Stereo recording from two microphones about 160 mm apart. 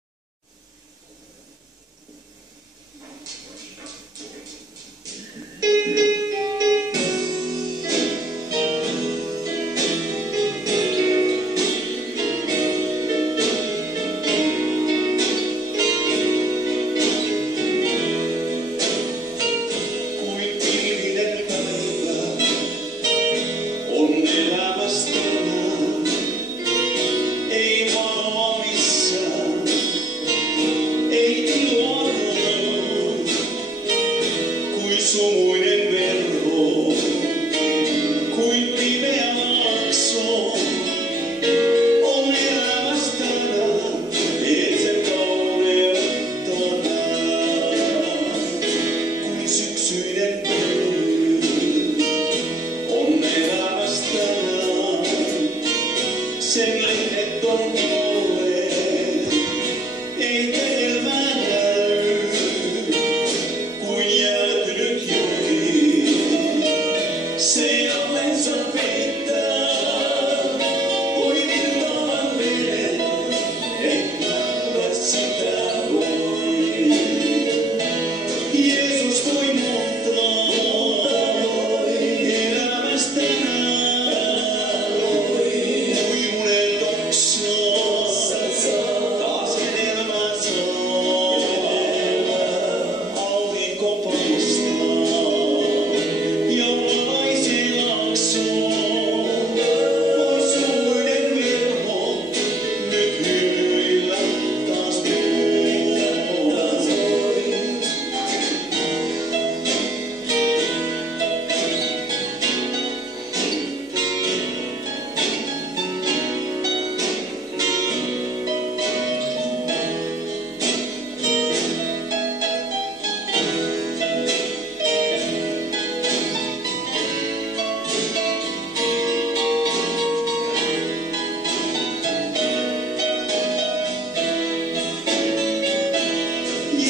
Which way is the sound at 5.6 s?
25° right (ahead or behind).